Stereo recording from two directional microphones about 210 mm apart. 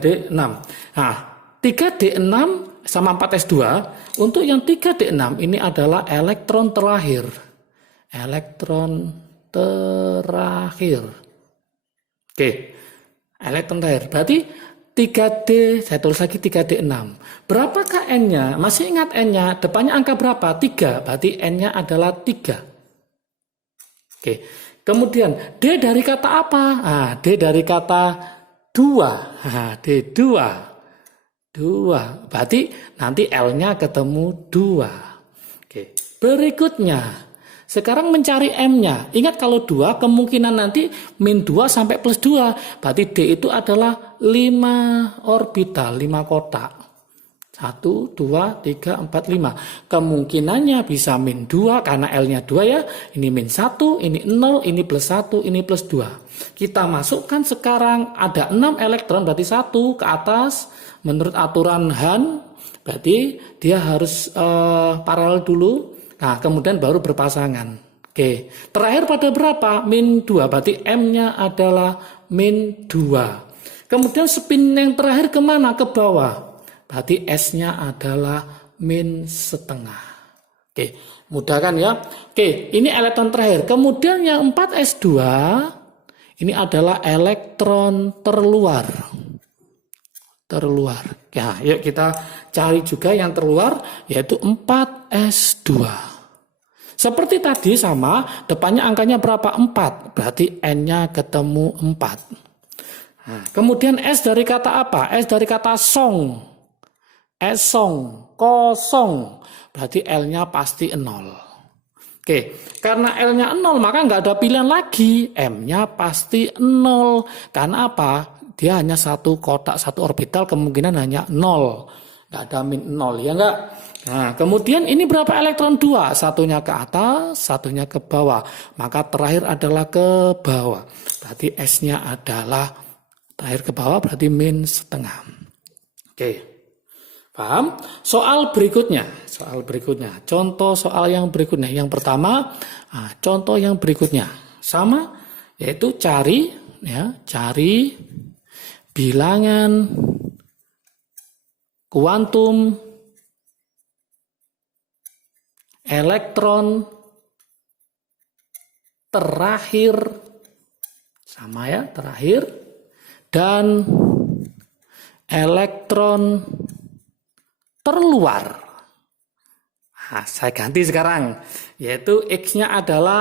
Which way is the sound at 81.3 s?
20° right (ahead or behind).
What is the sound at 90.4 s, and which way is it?
Speech, 40° right (ahead or behind).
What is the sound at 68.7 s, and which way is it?
Speech, 40° right (ahead or behind).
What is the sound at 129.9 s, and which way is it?
Speech, 40° right (ahead or behind).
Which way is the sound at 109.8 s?
35° right (ahead or behind).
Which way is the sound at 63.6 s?
45° right (ahead or behind).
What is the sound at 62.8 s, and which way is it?
Speech, 25° right (ahead or behind).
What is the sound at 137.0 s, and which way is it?
Speech, 25° right (ahead or behind).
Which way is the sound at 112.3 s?
40° right (ahead or behind).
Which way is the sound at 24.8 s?
50° right (ahead or behind).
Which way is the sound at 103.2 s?
45° right (ahead or behind).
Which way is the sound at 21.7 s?
45° right (ahead or behind).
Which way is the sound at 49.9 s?
20° right (ahead or behind).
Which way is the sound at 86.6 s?
40° right (ahead or behind).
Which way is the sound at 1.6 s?
45° right (ahead or behind).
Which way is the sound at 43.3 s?
50° right (ahead or behind).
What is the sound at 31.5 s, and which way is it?
A woman's voice, 45° right (ahead or behind).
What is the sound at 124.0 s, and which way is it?
A woman's voice, 40° right (ahead or behind).